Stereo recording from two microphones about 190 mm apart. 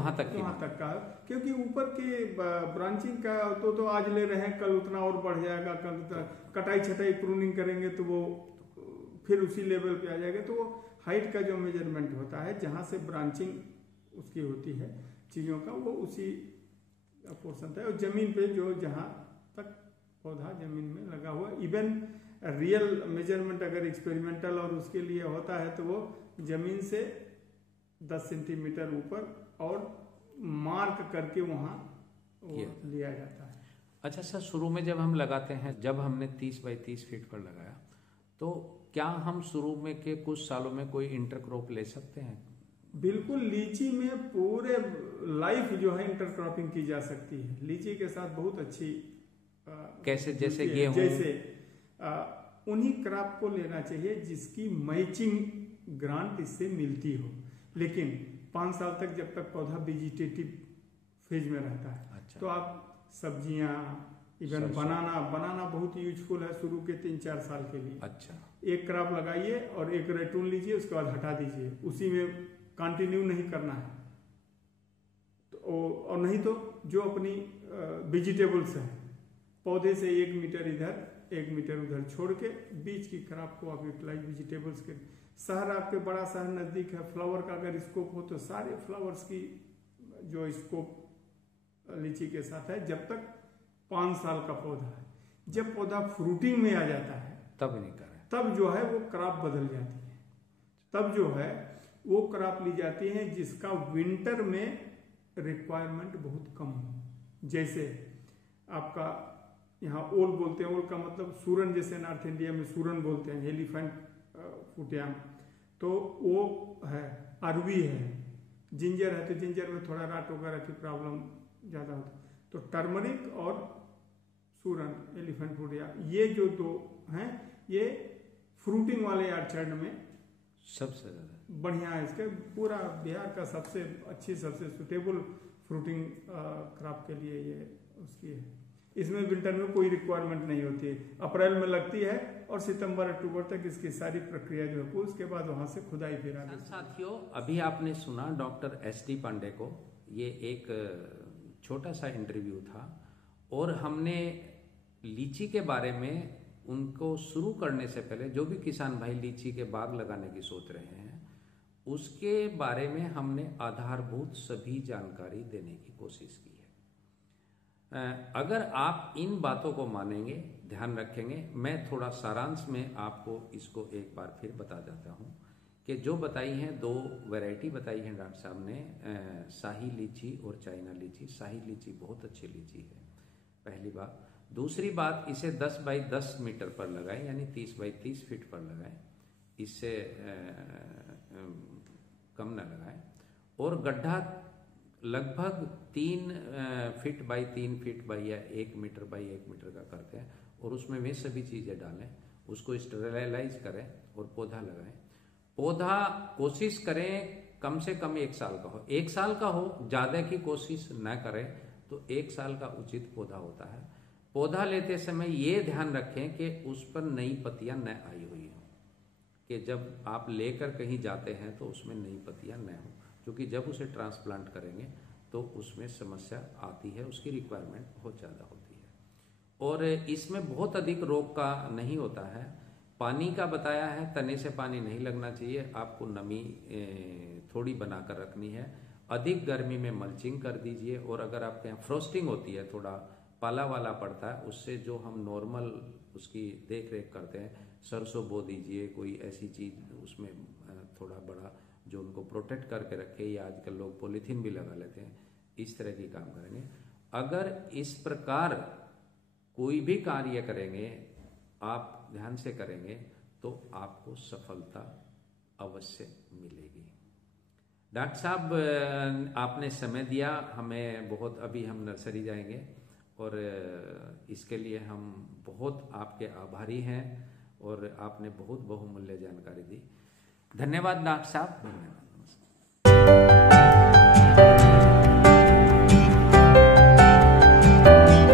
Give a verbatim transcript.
वहाँ तक वहाँ तक का, क्योंकि ऊपर के ब्रांचिंग का तो तो आज ले रहे हैं, कल उतना और बढ़ जाएगा, कल कटाई छटाई प्रूनिंग करेंगे तो वो फिर उसी लेवल पे आ जाएगा। तो वो हाइट का जो मेजरमेंट होता है, जहाँ से ब्रांचिंग उसकी होती है चीज़ों का, वो उसी पोर्शन है। और जमीन पे जो जहाँ तक पौधा जमीन में लगा हुआ, इवन रियल मेजरमेंट अगर एक्सपेरिमेंटल और उसके लिए होता है तो वो जमीन से दस सेंटीमीटर ऊपर और मार्क करके वहाँ लिया जाता है। अच्छा सर, शुरू में जब हम लगाते हैं, जब हमने तीस बाई तीस फीट पर लगाया, तो क्या हम शुरू में के कुछ सालों में कोई इंटरक्रॉप ले सकते हैं? बिल्कुल, लीची में पूरे लाइफ जो है इंटरक्रॉपिंग की जा सकती है। लीची के साथ बहुत अच्छी आ, कैसे, जैसे गेहूं, जैसे आ, उन्हीं क्रॉप को लेना चाहिए जिसकी मैचिंग ग्रांट इससे मिलती हो। लेकिन पाँच साल तक जब तक पौधा वेजिटेटिव फेज में रहता है, अच्छा। तो आप सब्जियां, इवन बनाना बनाना बहुत यूजफुल है शुरू के तीन चार साल के लिए। अच्छा, एक क्रॉप लगाइए और एक रेटून लीजिए, उसके बाद हटा दीजिए, उसी में कंटिन्यू नहीं करना है। तो और नहीं तो जो अपनी वेजिटेबल्स है, पौधे से एक मीटर इधर एक मीटर उधर छोड़ के बीच की क्रॉप को आप यूटिलाइज वेजिटेबल्स के। शहर आपके बड़ा शहर नजदीक है, फ्लावर का अगर स्कोप हो तो सारे फ्लावर्स की जो स्कोप लीची के साथ है, जब तक पाँच साल का पौधा है। जब पौधा फ्रूटिंग में आ जाता है तब नहीं करें, तब जो है वो क्रॉप बदल जाती है। तब जो है वो क्रॉप ली जाती है जिसका विंटर में रिक्वायरमेंट बहुत कम हो। जैसे आपका यहाँ ओल बोलते हैं, ओल का मतलब सूरन, जैसे नॉर्थ इंडिया में सूरन बोलते हैं, एलिफेंट फुटियाम, तो वो है। अरवी है, जिंजर है, तो जिंजर में थोड़ा राट वगैरह की प्रॉब्लम ज़्यादा होती है। तो टर्मरिक और सूरन, एलिफेंट फुटिया, ये जो दो हैं, ये फ्रूटिंग वाले ऑर्चर्ड में सबसे ज़्यादा बढ़िया है। इसके पूरा बिहार का सबसे अच्छी, सबसे सुटेबल फ्रूटिंग क्रॉप के लिए ये उसकी है। इसमें विंटर में कोई रिक्वायरमेंट नहीं होती है, अप्रैल में लगती है और सितंबर अक्टूबर तक इसकी सारी प्रक्रिया जो है, उसके बाद वहां से खुदाई फिर आगे। साथियों, अभी आपने सुना डॉक्टर एस डी पांडे को, ये एक छोटा सा इंटरव्यू था और हमने लीची के बारे में उनको शुरू करने से पहले, जो भी किसान भाई लीची के बाग लगाने की सोच रहे हैं, उसके बारे में हमने आधारभूत सभी जानकारी देने की कोशिश की है। अगर आप इन बातों को मानेंगे, ध्यान रखेंगे, मैं थोड़ा सारांश में आपको इसको एक बार फिर बता देता हूँ कि जो बताई हैं, दो वैरायटी बताई हैं डॉक्टर साहब ने, शाही लीची और चाइना लीची। शाही लीची बहुत अच्छी लीची है, पहली बात। दूसरी बात, इसे दस बाई दस मीटर पर लगाएं, यानी तीस बाई तीस फीट पर लगाएं, इससे कम न लगाएं। और गड्ढा लगभग तीन फीट बाई तीन फीट बाई या एक मीटर बाई एक मीटर का करते हैं और उसमें वे सभी चीज़ें डालें, उसको स्टेरिलाइज करें और पौधा लगाएं। पौधा कोशिश करें कम से कम एक साल का हो, एक साल का हो, ज़्यादा की कोशिश न करें, तो एक साल का उचित पौधा होता है। पौधा लेते समय ये ध्यान रखें कि उस पर नई पत्तियां न आई हुई हो, कि जब आप लेकर कहीं जाते हैं तो उसमें नई पत्तियां न हो, क्योंकि जब उसे ट्रांसप्लांट करेंगे तो उसमें समस्या आती है, उसकी रिक्वायरमेंट बहुत ज़्यादा होती है। और इसमें बहुत अधिक रोग का नहीं होता है। पानी का बताया है, तने से पानी नहीं लगना चाहिए, आपको नमी थोड़ी बनाकर रखनी है। अधिक गर्मी में मल्चिंग कर दीजिए, और अगर आपके यहाँ फ्रोस्टिंग होती है, थोड़ा पाला वाला पड़ता है, उससे जो हम नॉर्मल उसकी देख रेख करते हैं, सरसों बो दीजिए, कोई ऐसी चीज़ उसमें थोड़ा बड़ा जो उनको प्रोटेक्ट करके रखे, या आजकल लोग पॉलीथीन भी लगा लेते हैं, इस तरह की काम करेंगे। अगर इस प्रकार कोई भी कार्य करेंगे, आप ध्यान से करेंगे, तो आपको सफलता अवश्य मिलेगी। डॉक्टर साहब, आपने समय दिया हमें बहुत। अभी हम नर्सरी जाएंगे और इसके लिए हम बहुत आपके आभारी हैं, और आपने बहुत बहुमूल्य जानकारी दी। धन्यवाद डॉक्टर साहब, धन्यवाद।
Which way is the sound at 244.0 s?
Centre (ahead or behind).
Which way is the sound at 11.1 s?
Centre (ahead or behind).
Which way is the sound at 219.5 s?
Centre (ahead or behind).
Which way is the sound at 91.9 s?
5° right (ahead or behind).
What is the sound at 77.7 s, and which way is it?
A man's voice, 5° right (ahead or behind).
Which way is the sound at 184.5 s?
5° left (ahead or behind).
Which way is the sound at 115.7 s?
10° right (ahead or behind).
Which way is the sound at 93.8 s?
10° right (ahead or behind).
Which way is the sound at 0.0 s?
5° right (ahead or behind).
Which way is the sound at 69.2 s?
15° right (ahead or behind).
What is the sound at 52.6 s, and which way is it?
A man's voice, centre (ahead or behind).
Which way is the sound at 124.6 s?
5° right (ahead or behind).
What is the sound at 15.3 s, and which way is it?
A man's voice, 10° right (ahead or behind).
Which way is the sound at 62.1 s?
5° right (ahead or behind).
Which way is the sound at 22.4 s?
15° right (ahead or behind).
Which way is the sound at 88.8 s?
Centre (ahead or behind).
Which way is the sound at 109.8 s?
5° right (ahead or behind).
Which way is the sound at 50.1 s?
Centre (ahead or behind).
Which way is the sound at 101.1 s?
15° right (ahead or behind).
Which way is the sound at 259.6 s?
5° left (ahead or behind).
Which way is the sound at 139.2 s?
10° right (ahead or behind).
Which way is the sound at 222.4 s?
5° left (ahead or behind).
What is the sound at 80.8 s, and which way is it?
Speech, 15° right (ahead or behind).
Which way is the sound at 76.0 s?
10° right (ahead or behind).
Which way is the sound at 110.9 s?
Centre (ahead or behind).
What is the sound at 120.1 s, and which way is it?
A man's voice, 10° right (ahead or behind).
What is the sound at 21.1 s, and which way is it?
A man's voice, 10° right (ahead or behind).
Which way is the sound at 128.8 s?
Centre (ahead or behind).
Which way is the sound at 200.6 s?
5° left (ahead or behind).